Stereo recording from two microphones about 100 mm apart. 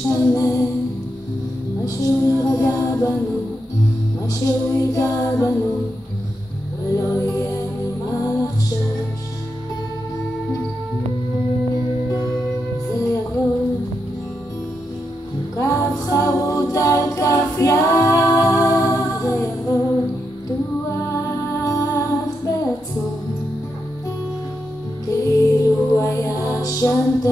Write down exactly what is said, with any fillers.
משהו ייגע בנו ולא יהיה ממה לחשוש. זה יבוא כף חרוט על כף יד, זה יבוא דוח בעצמו כאילו היה שם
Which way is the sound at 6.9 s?
35° left (ahead or behind).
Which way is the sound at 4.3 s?
35° left (ahead or behind).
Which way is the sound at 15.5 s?
35° left (ahead or behind).